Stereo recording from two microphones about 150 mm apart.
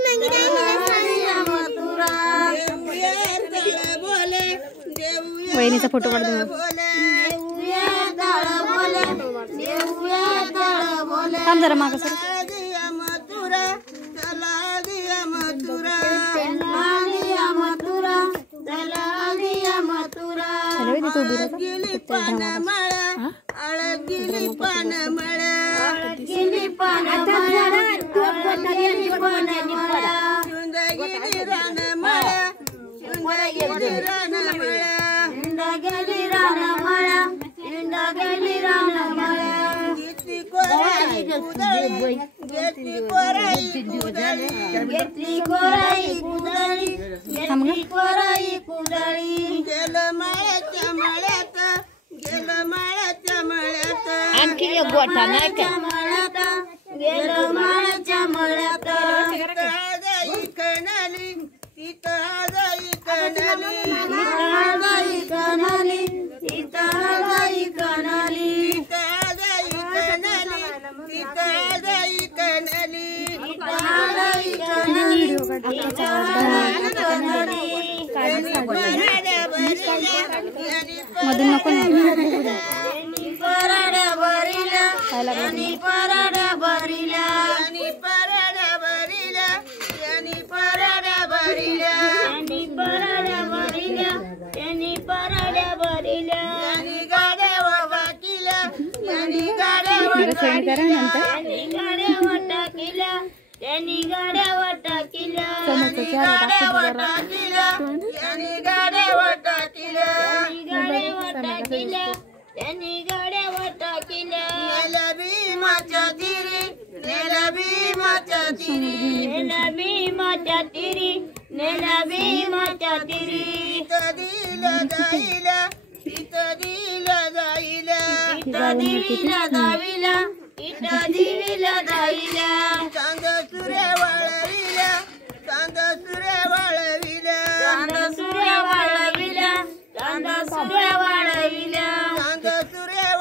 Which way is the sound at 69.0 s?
15° left (ahead or behind).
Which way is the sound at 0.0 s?
90° right.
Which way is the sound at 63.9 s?
25° right (ahead or behind).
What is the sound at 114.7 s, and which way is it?
Child singing, 25° left (ahead or behind).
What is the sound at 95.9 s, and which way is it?
Music, 5° right (ahead or behind).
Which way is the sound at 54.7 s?
40° left (ahead or behind).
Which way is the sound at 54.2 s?
45° left (ahead or behind).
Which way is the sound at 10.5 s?
20° right (ahead or behind).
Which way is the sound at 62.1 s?
20° left (ahead or behind).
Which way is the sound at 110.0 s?
15° left (ahead or behind).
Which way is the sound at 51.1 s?
20° left (ahead or behind).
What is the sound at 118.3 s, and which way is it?
Music, 30° left (ahead or behind).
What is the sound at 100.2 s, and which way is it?
Speech, 50° right (ahead or behind).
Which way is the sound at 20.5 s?
10° left (ahead or behind).